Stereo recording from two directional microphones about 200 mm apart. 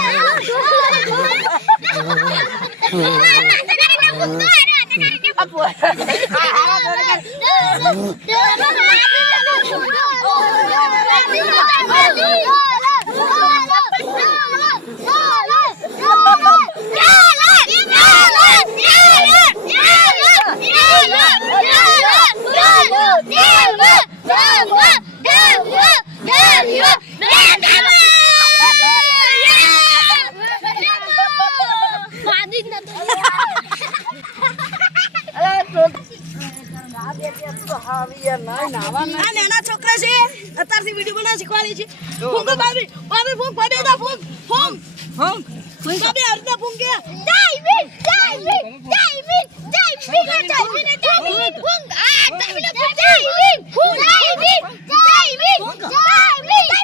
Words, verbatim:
છોકરા છે અત્યારથી વિડિયો બનાવવા શીખવાડી છે ફૂંક બાબી બાબી ફૂંક પડે તો ફૂંક ફૂંક ફૂંક બાબી અર્ધા ફૂંક કે જાઈબી જાઈબી જાઈબી જાઈબી જાઈબી જાઈબી ફૂંક આ જાઈબી જાઈબી જાઈબી જાઈબી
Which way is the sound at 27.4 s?
50° right (ahead or behind).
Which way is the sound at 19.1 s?
35° right (ahead or behind).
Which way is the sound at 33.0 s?
5° right (ahead or behind).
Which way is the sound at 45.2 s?
20° right (ahead or behind).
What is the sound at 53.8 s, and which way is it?
Speech, 40° right (ahead or behind).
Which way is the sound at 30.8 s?
40° right (ahead or behind).